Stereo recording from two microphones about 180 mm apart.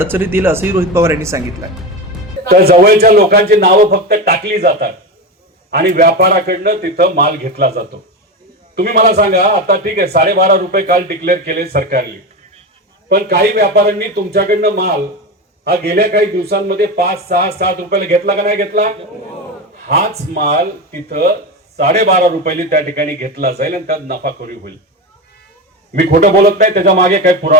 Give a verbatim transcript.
दिलं असंही रोहित पवार यांनी सांगितलं. तर जवळच्या लोकांची नावं फक्त टाकली जातात आणि व्यापाराकडनं तिथं माल घेतला जातो. तुम्ही मला सांगा, आता ठीक आहे साडेबारा रुपये काल डिक्लेअर केले सरकारने, पण काही व्यापाऱ्यांनी तुमच्याकडनं माल हा गेल्या काही दिवसांमध्ये पाच सहा सात रुपयाला घेतला का नाही घेतला? हाच माल तिथं साडेबारा रुपयाला त्या ठिकाणी घेतला जाईल आणि त्यात नफाखोरी होईल. मी खोटं बोलत नाही, त्याच्या मागे काही पुरावा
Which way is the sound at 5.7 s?
55° right (ahead or behind).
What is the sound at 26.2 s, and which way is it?
Speech, 55° right (ahead or behind).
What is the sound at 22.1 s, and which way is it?
A man's voice, 60° right (ahead or behind).